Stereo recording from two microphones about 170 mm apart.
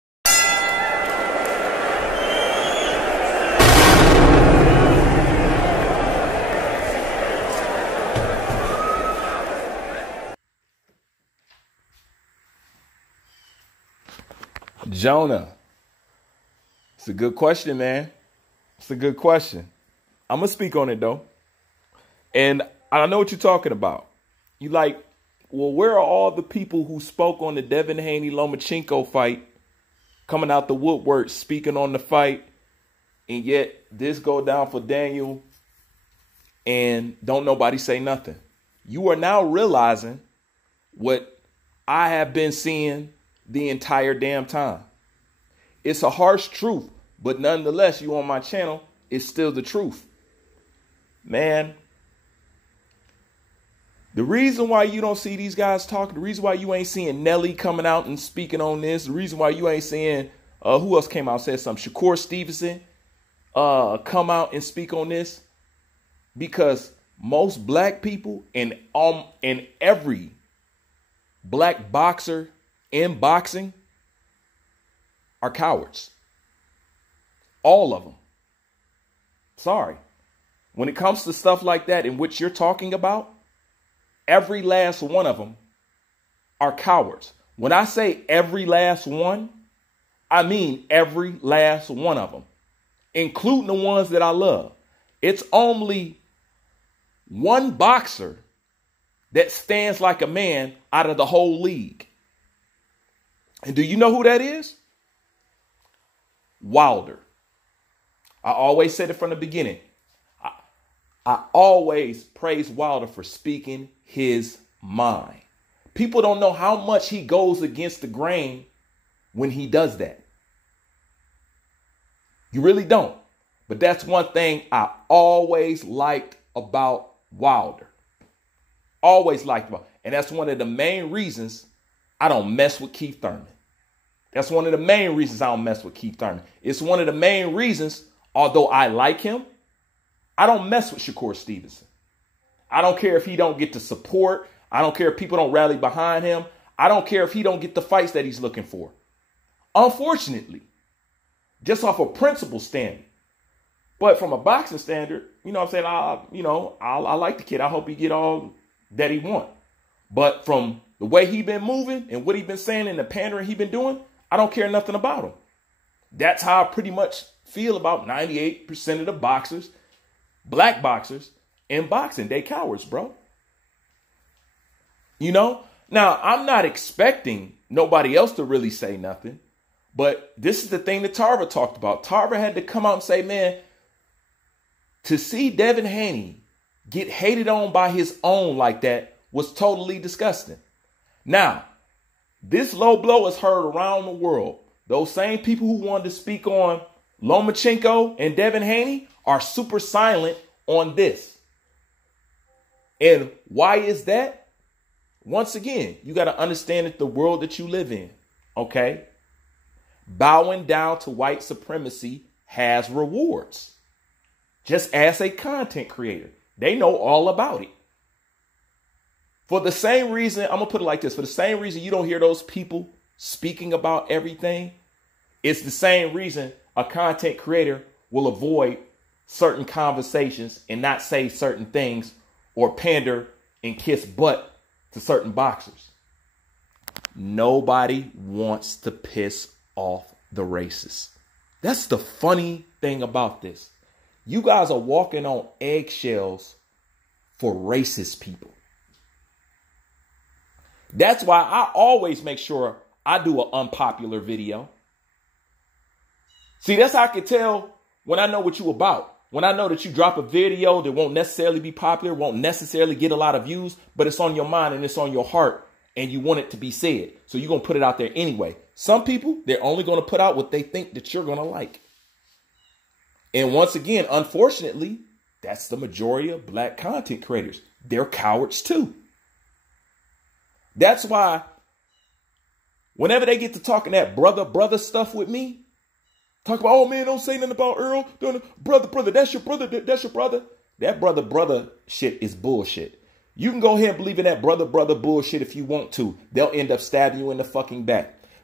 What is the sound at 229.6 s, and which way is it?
Speech, centre (ahead or behind).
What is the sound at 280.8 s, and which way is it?
Speech, 20° right (ahead or behind).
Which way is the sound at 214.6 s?
5° left (ahead or behind).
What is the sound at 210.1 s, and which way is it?
Speech, centre (ahead or behind).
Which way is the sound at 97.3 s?
Centre (ahead or behind).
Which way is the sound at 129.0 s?
Centre (ahead or behind).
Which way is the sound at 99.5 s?
5° left (ahead or behind).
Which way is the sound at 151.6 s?
5° left (ahead or behind).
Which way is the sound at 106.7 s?
5° left (ahead or behind).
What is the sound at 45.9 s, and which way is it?
A man's voice, centre (ahead or behind).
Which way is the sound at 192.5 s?
10° left (ahead or behind).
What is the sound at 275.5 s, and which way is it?
A man's voice, 15° right (ahead or behind).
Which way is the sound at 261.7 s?
15° right (ahead or behind).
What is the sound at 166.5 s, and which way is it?
Speech, 5° left (ahead or behind).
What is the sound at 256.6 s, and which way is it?
Speech, 10° right (ahead or behind).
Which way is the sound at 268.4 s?
20° right (ahead or behind).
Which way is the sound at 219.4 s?
Centre (ahead or behind).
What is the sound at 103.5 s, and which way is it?
Speech, 5° left (ahead or behind).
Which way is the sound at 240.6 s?
30° right (ahead or behind).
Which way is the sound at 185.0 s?
Centre (ahead or behind).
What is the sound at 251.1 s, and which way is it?
Speech, 15° right (ahead or behind).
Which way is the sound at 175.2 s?
Centre (ahead or behind).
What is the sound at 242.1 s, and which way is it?
Speech, centre (ahead or behind).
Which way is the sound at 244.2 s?
20° right (ahead or behind).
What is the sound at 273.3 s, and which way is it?
Speech, 25° right (ahead or behind).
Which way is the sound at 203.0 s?
5° left (ahead or behind).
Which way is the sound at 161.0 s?
5° left (ahead or behind).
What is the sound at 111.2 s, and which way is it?
Speech, 5° left (ahead or behind).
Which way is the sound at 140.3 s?
10° left (ahead or behind).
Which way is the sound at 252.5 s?
10° right (ahead or behind).